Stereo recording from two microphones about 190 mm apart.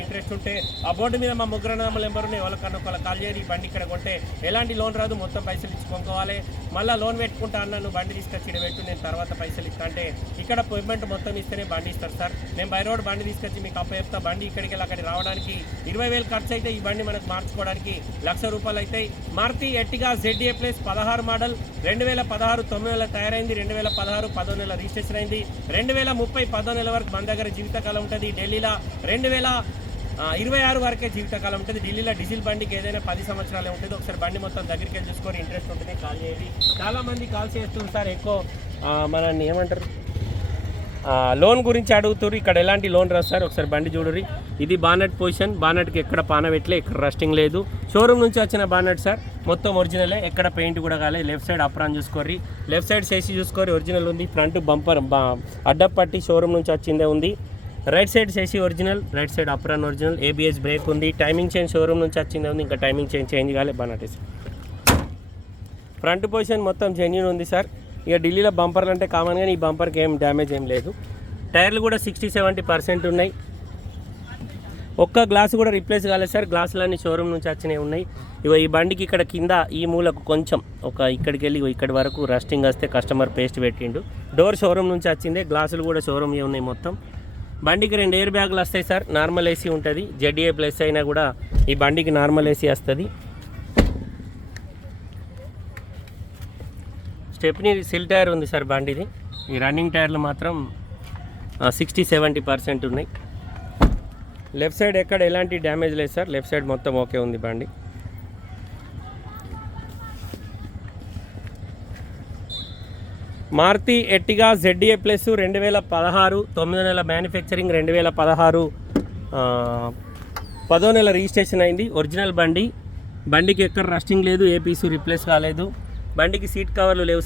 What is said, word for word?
Interest ఉంటే ఆ board మీద మా ముగ్గురు అన్నదమ్ములు నెంబర్ ఉన్నాయి, వాళ్ళకన్నా ఒకళ్ళ కాల్ చేయాలి, బండి ఇక్కడ కొంటే ఎలాంటి లోన్ రాదు, మొత్తం పైసలు ఇచ్చి కొనుక్కోవాలి. మళ్ళీ లోన్ పెట్టుకుంటా అన్నాను, బండి తీసుకొచ్చి ఇక్కడ పెట్టు, నేను తర్వాత పైసలు ఇస్తా అంటే ఇక్కడ పేమెంట్ మొత్తం ఇస్తేనే బండి ఇస్తారు సార్. నేను బై రోడ్ బండి తీసుకొచ్చి మీకు అప్ప చెప్తా, బండి ఇక్కడికి వెళ్ళి అక్కడికి రావడానికి ఇరవై వేలు ఖర్చు అయితే, ఈ బండి మనకు మార్చుకోవడానికి లక్ష రూపాయలు అవుతాయి. మారుతి ఎర్టిగా జెడ్ఏ ప్లస్ పదహారు మోడల్ రెండు వేల పదహారు తొమ్మిది వేల తయారైంది, రెండు వేల పదహారు పదో నెల రిజిస్ట్రేషన్ అయింది, రెండు వేల ముప్పై పదో నెల వరకు మన దగ్గర జీవితకాలం ఉంటుంది. ఢిల్లీలో రెండు వేల ఇరవై ఆరు వరకే జీవితకాలం ఉంటుంది. ఢిల్లీలో డీజిల్ బండికి ఏదైనా పది సంవత్సరాలే ఉంటుంది. ఒకసారి బండి మొత్తం దగ్గరికి వెళ్ళి చూసుకొని ఇంట్రెస్ట్ ఉంటేనే కాల్ చేయాలి. చాలామంది కాల్ చేస్తుంది సార్, ఎక్కువ మనల్ని ఏమంటారు లోన్ గురించి అడుగుతారు. ఇక్కడ ఎలాంటి లోన్ రాదు సార్, ఒకసారి బండి చూడరి. ఇది బానెట్ పొజిషన్, బానెట్కి ఎక్కడ పానవెట్లే, ఎక్కడ రస్టింగ్ లేదు, షోరూమ్ నుంచి వచ్చిన బానెట్ సార్, మొత్తం ఒరిజినలే, ఎక్కడ పెయింట్ కూడా కాలేదు. Left side apron చూసుకోరి, left side చేసి చూసుకోరి, ఒరిజినల్ ఉంది. ఫ్రంట్ బంపర్ అడ్డపట్టి షోరూమ్ నుంచి వచ్చిందే ఉంది. రైట్ సైడ్ చేసి original, right side apron original, ABS brake ఉంది. టైమింగ్ చైన్ షోరూమ్ నుంచి వచ్చిందే ఉంది, ఇంకా టైమింగ్ చైన్ చేంజ్ కాలే. బానెట్ ఫ్రంట్ పొజిషన్ మొత్తం జెన్యూన్ ఉంది సార్. ఇక ఢిల్లీలో బంపర్లు అంటే కామన్, కానీ ఈ బంపర్కి ఏం డ్యామేజ్ ఏం లేదు. టైర్లు కూడా సిక్స్టీ సెవెంటీ పర్సెంట్ ఉన్నాయి. ఒక్క గ్లాసు కూడా రిప్లేస్ కాలేదు సార్, గ్లాసులన్నీ షోరూమ్ నుంచి వచ్చినవి ఉన్నాయి. ఇగో ఈ బండికి ఇక్కడ కింద ఈ మూలకు కొంచెం ఒక ఇక్కడికి వెళ్ళి ఇక్కడి వరకు రస్టింగ్ వస్తే కస్టమర్ పేస్ట్ పెట్టిండు. డోర్ షోరూమ్ నుంచి వచ్చిందే, గ్లాసులు కూడా షోరూమ్ ఉన్నాయి మొత్తం. బండికి రెండు ఎయిర్ బ్యాగులు వస్తాయి సార్, నార్మల్ ఏసీ ఉంటుంది. జెడ్ఏ ప్లస్ అయినా కూడా ఈ బండికి నార్మల్ ఏసీ వస్తుంది. స్టెప్నీ సిల్ టైర్ ఉంది సార్ బండిది. ఈ రన్నింగ్ టైర్లు మాత్రం సిక్స్టీ సెవెంటీ పర్సెంట్ ఉన్నాయి. లెఫ్ట్ సైడ్ ఎక్కడ ఎలాంటి డ్యామేజ్ లేదు సార్, లెఫ్ట్ సైడ్ మొత్తం ఓకే ఉంది బండి. మారుతి ఎర్టిగా జెడ్ఏ ప్లస్ రెండు వేల పదహారు తొమ్మిదో నెల మ్యానుఫ్యాక్చరింగ్, రెండు వేల పదహారు పదో నెల రిజిస్ట్రేషన్ అయింది. ఒరిజినల్ బండి, బండికి ఎక్కడ రస్టింగ్ లేదు, ఏ పీసు రిప్లేస్ కాలేదు. బండికి సీట్ కవర్లు లేవు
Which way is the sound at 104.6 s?
15° left (ahead or behind).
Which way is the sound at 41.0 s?
10° left (ahead or behind).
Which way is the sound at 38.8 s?
40° left (ahead or behind).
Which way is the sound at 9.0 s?
15° left (ahead or behind).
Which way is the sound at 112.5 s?
45° right (ahead or behind).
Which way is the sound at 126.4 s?
5° left (ahead or behind).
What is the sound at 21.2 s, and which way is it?
Speech, 15° left (ahead or behind).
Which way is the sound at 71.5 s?
10° left (ahead or behind).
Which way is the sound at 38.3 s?
30° left (ahead or behind).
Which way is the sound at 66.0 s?
5° left (ahead or behind).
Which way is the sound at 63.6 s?
5° left (ahead or behind).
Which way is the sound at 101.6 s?
10° left (ahead or behind).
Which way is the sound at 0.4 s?
15° left (ahead or behind).